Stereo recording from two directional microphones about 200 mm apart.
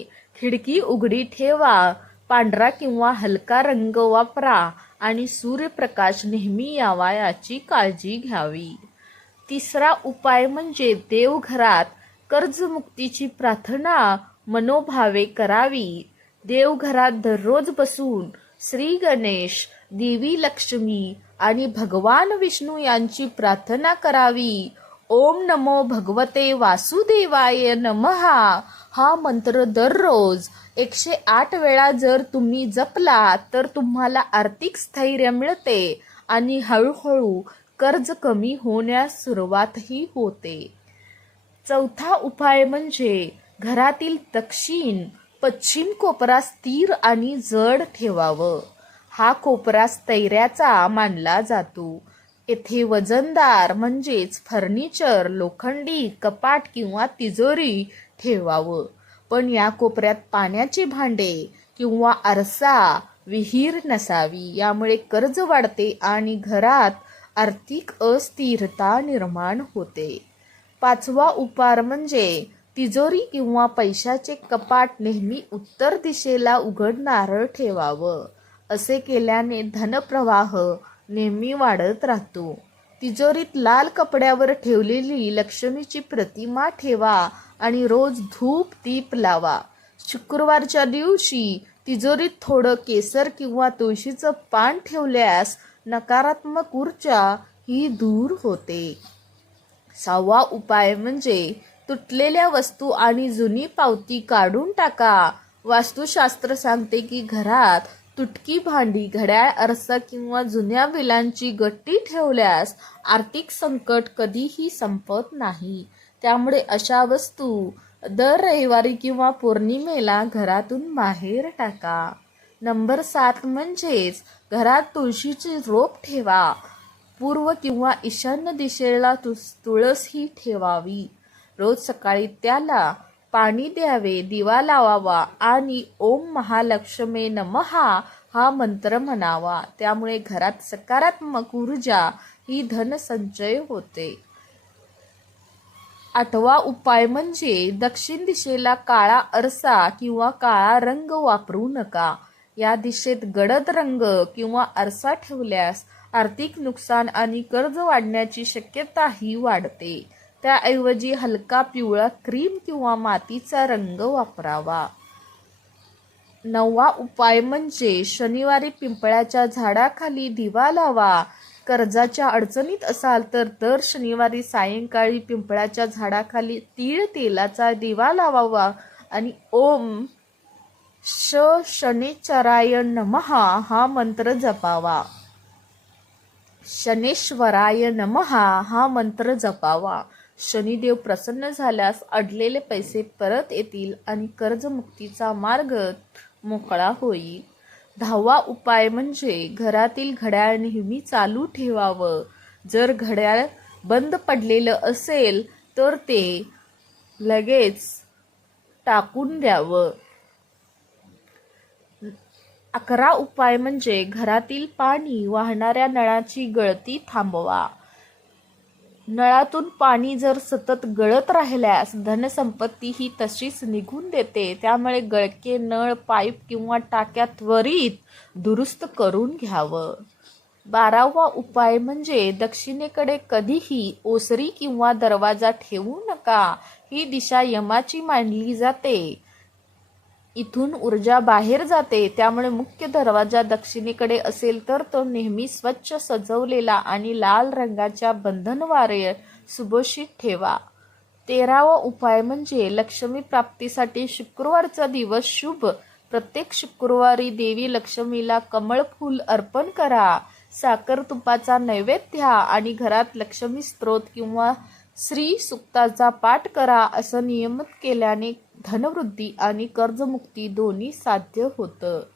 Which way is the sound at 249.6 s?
10° left (ahead or behind).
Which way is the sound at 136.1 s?
15° left (ahead or behind).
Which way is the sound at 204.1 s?
10° left (ahead or behind).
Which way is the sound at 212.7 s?
10° left (ahead or behind).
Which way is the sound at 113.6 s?
20° left (ahead or behind).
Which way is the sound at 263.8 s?
15° left (ahead or behind).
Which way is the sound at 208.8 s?
10° left (ahead or behind).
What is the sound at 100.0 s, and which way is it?
A woman's voice, 15° left (ahead or behind).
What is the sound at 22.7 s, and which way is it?
A woman's voice, 15° left (ahead or behind).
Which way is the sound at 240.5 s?
10° left (ahead or behind).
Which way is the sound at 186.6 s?
15° left (ahead or behind).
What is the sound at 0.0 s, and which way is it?
A woman's voice, 10° left (ahead or behind).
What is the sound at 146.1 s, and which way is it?
A woman's voice, 15° left (ahead or behind).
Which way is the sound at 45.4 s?
15° left (ahead or behind).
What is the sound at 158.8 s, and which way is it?
A woman's voice, 10° left (ahead or behind).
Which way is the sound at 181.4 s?
15° left (ahead or behind).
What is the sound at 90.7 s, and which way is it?
A woman's voice, 15° left (ahead or behind).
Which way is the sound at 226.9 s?
5° left (ahead or behind).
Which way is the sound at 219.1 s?
5° left (ahead or behind).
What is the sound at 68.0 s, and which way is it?
A woman's voice, 15° left (ahead or behind).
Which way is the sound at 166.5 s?
15° left (ahead or behind).